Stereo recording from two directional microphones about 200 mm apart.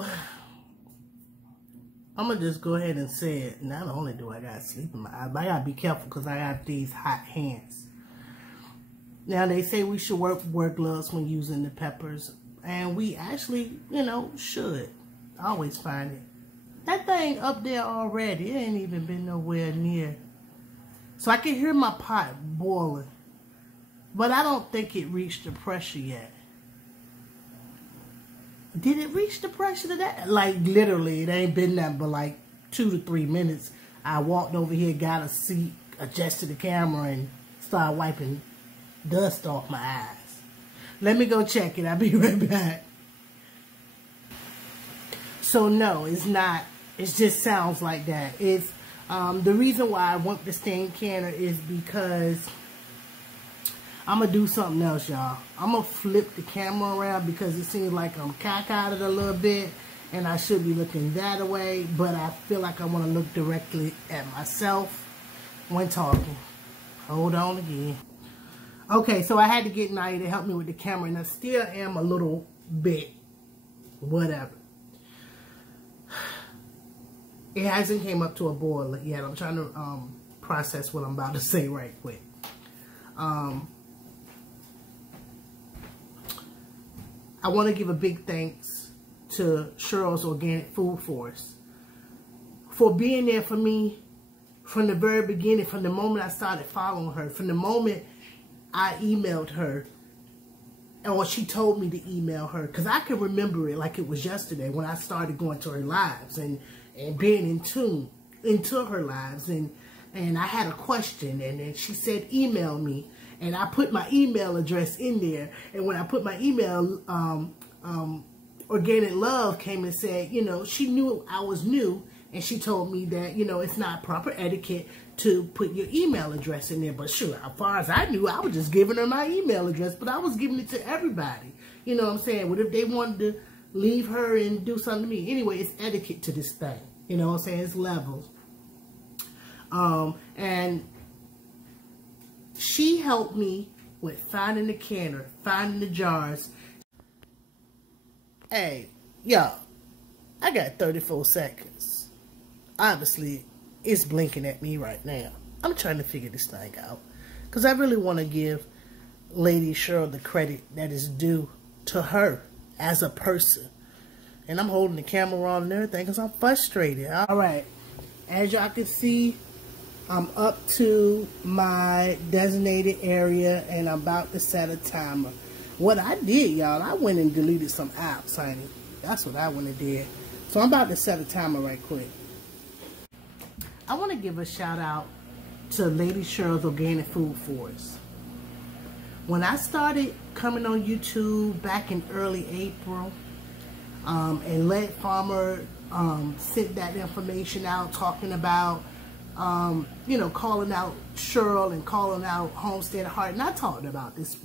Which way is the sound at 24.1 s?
Centre (ahead or behind).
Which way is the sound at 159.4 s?
5° right (ahead or behind).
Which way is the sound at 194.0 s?
Centre (ahead or behind).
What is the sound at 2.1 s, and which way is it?
Speech, 5° right (ahead or behind).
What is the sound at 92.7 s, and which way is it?
A woman's voice, 5° left (ahead or behind).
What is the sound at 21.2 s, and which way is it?
Speech, centre (ahead or behind).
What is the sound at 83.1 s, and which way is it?
Speech, 5° left (ahead or behind).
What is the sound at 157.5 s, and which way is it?
Speech, centre (ahead or behind).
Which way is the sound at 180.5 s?
20° right (ahead or behind).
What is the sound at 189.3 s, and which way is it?
Speech, centre (ahead or behind).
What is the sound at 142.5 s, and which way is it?
A woman's voice, 5° left (ahead or behind).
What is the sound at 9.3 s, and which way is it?
Speech, 5° right (ahead or behind).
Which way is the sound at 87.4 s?
5° left (ahead or behind).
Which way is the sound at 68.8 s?
10° left (ahead or behind).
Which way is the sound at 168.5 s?
25° right (ahead or behind).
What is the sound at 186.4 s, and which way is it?
Speech, centre (ahead or behind).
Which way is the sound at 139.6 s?
10° left (ahead or behind).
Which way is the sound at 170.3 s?
20° right (ahead or behind).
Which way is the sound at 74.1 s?
5° left (ahead or behind).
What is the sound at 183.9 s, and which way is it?
Speech, 10° left (ahead or behind).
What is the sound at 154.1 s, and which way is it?
Speech, 10° right (ahead or behind).